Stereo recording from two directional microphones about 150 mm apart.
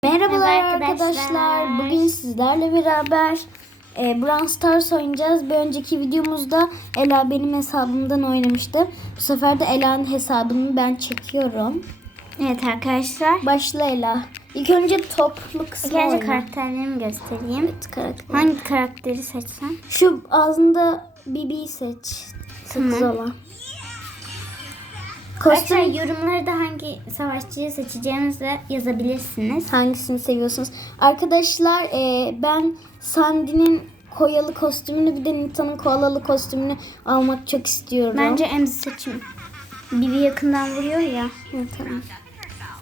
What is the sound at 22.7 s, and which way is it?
Speech, centre (ahead or behind).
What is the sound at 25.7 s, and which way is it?
A child's voice, 10° right (ahead or behind).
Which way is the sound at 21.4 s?
25° left (ahead or behind).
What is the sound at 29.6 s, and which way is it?
A woman's voice, 20° left (ahead or behind).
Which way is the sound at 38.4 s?
Centre (ahead or behind).